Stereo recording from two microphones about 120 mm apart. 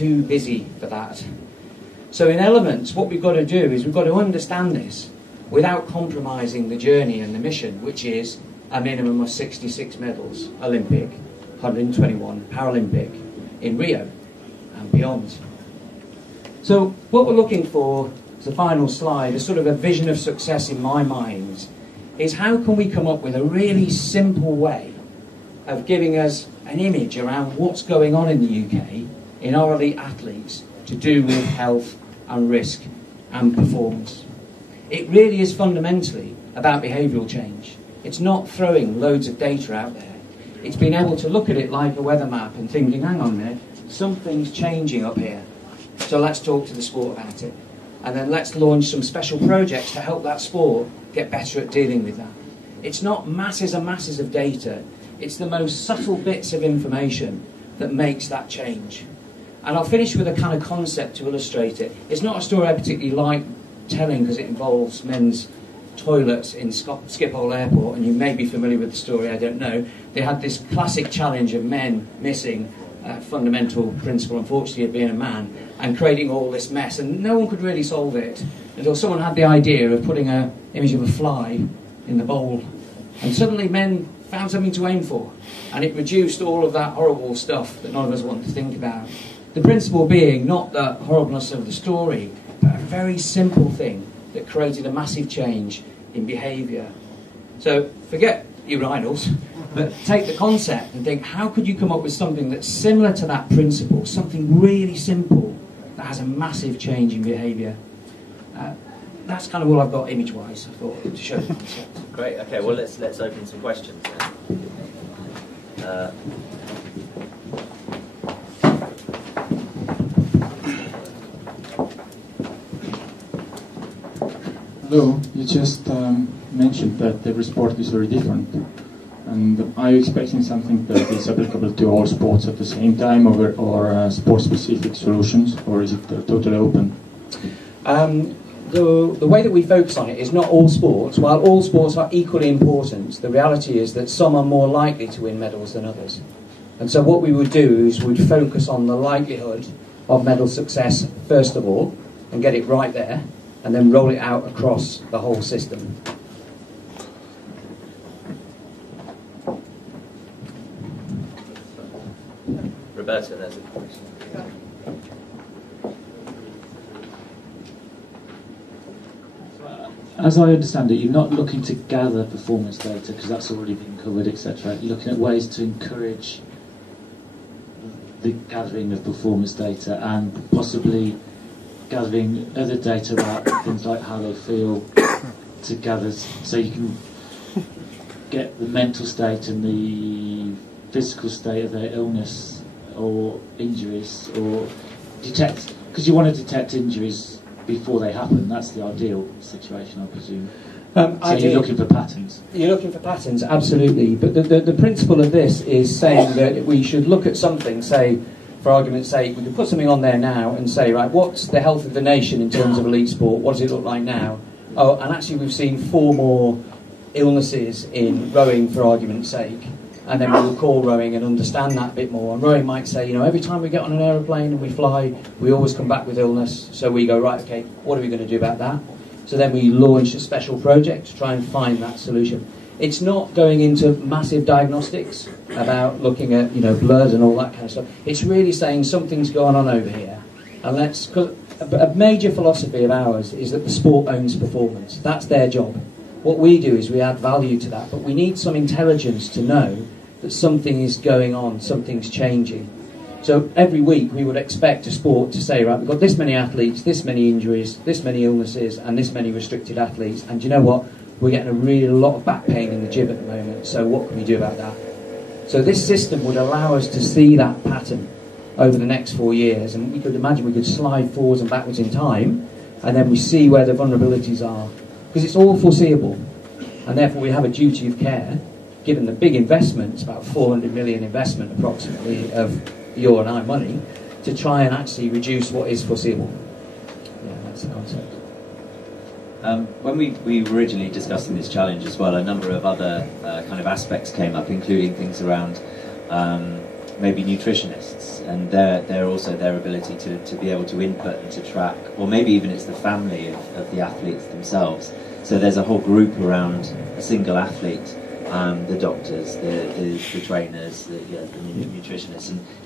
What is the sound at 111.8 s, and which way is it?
A man's voice, 10° left (ahead or behind).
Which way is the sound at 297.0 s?
10° left (ahead or behind).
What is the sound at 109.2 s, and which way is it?
A man's voice, 10° left (ahead or behind).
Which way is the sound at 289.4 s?
10° left (ahead or behind).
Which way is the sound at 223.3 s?
10° left (ahead or behind).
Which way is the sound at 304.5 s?
10° left (ahead or behind).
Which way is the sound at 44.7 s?
10° left (ahead or behind).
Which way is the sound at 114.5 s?
15° left (ahead or behind).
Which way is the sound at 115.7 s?
15° left (ahead or behind).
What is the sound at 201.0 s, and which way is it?
A man's voice, 10° left (ahead or behind).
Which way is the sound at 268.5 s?
10° left (ahead or behind).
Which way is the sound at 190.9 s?
5° left (ahead or behind).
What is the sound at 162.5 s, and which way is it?
Thunder, 15° left (ahead or behind).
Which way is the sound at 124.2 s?
15° left (ahead or behind).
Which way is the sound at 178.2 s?
10° left (ahead or behind).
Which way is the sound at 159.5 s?
20° left (ahead or behind).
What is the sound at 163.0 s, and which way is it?
Speech, 10° left (ahead or behind).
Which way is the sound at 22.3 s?
10° left (ahead or behind).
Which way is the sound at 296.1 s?
10° left (ahead or behind).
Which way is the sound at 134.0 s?
10° left (ahead or behind).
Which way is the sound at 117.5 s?
15° left (ahead or behind).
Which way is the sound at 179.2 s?
10° left (ahead or behind).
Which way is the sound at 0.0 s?
10° left (ahead or behind).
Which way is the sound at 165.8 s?
15° left (ahead or behind).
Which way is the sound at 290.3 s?
5° left (ahead or behind).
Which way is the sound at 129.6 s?
10° left (ahead or behind).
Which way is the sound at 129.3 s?
20° left (ahead or behind).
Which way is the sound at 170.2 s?
10° left (ahead or behind).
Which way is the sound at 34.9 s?
10° left (ahead or behind).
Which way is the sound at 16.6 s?
10° left (ahead or behind).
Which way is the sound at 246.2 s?
10° left (ahead or behind).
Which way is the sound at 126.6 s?
10° left (ahead or behind).